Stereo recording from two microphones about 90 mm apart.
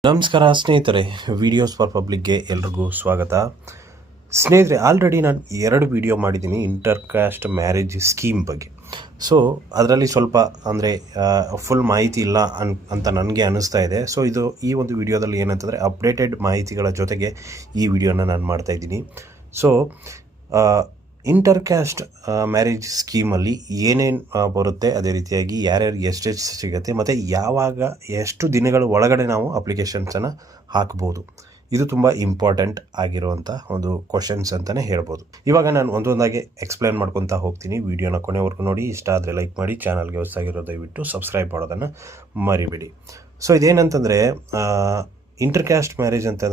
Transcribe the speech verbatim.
ನಮಸ್ಕಾರ ಸ್ನೇಹಿತರೆ, videos for ಪಬ್ಲಿಕ್ಗೆ ಎಲ್ರಿಗೂ ಸ್ವಾಗತ. ಸ್ನೇಹಿತರೆ, ಆಲ್ರೆಡಿ ನಾನು ಎರಡು ವಿಡಿಯೋ ಮಾಡಿದ್ದೀನಿ ಇಂಟರ್ ಕಾಸ್ಟ್ ಮ್ಯಾರೇಜ್ ಸ್ಕೀಮ್ ಬಗ್ಗೆ. ಸೊ ಅದರಲ್ಲಿ ಸ್ವಲ್ಪ ಅಂದರೆ ಫುಲ್ ಮಾಹಿತಿ ಇಲ್ಲ ಅನ್ ಅಂತ ನನಗೆ ಅನ್ನಿಸ್ತಾ ಇದೆ. ಸೊ ಇದು ಈ ಒಂದು ವಿಡಿಯೋದಲ್ಲಿ ಏನಂತಂದರೆ ಅಪ್ಡೇಟೆಡ್ ಮಾಹಿತಿಗಳ ಜೊತೆಗೆ ಈ ವಿಡಿಯೋನ ನಾನು ಮಾಡ್ತಾಯಿದ್ದೀನಿ. ಸೊ ಇಂಟರ್ ಕ್ಯಾಸ್ಟ್ ಮ್ಯಾರೇಜ್ ಸ್ಕೀಮಲ್ಲಿ ಏನೇನು ಬರುತ್ತೆ, ಅದೇ ರೀತಿಯಾಗಿ ಯಾರ್ಯಾರು ಎಷ್ಟೆಷ್ಟು ಸಿಗುತ್ತೆ ಮತ್ತು ಯಾವಾಗ ಎಷ್ಟು ದಿನಗಳ ಒಳಗಡೆ ನಾವು ಅಪ್ಲಿಕೇಶನ್ಸನ್ನು ಹಾಕ್ಬೋದು, ಇದು ತುಂಬ ಇಂಪಾರ್ಟೆಂಟ್ ಆಗಿರುವಂಥ ಒಂದು ಕ್ವಶನ್ಸ್ ಅಂತಲೇ ಹೇಳ್ಬೋದು. ಇವಾಗ ನಾನು ಒಂದೊಂದಾಗಿ ಎಕ್ಸ್ಪ್ಲೇನ್ ಮಾಡ್ಕೊತಾ ಹೋಗ್ತೀನಿ. ವಿಡಿಯೋನ ಕೊನೆವರೆಗೂ ನೋಡಿ. ಇಷ್ಟ ಆದರೆ ಲೈಕ್ ಮಾಡಿ, ಚಾನಲ್ಗೆ ಹೊಸದಾಗಿರೋ ದಯವಿಟ್ಟು ಸಬ್ಸ್ಕ್ರೈಬ್ ಮಾಡೋದನ್ನು ಮರಿಬೇಡಿ. ಸೊ ಇದೇನಂತಂದರೆ ಇಂಟರ್ ಕ್ಯಾಸ್ಟ್ ಮ್ಯಾರೇಜ್ ಅಂತಂದರೆ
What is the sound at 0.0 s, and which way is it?
Speech, 60° right (ahead or behind).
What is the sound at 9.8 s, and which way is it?
Speech, 40° right (ahead or behind).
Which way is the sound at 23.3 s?
45° right (ahead or behind).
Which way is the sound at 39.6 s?
20° right (ahead or behind).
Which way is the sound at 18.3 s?
35° right (ahead or behind).